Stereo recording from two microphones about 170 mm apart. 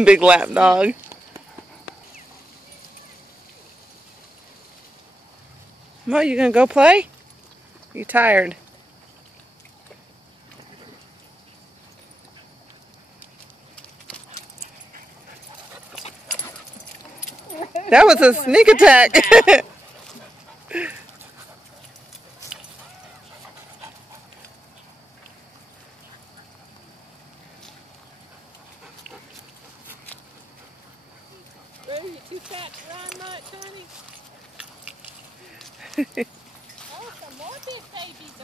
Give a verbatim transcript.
Big lap dog. Mo, you gonna go play? You tired? That was a sneak attack. Are you too fat to run much, honey? Oh, some more big babies.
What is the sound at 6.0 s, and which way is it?
Speech, 5° right (ahead or behind).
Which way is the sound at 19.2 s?
5° right (ahead or behind).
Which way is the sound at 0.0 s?
5° right (ahead or behind).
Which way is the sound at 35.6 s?
Centre (ahead or behind).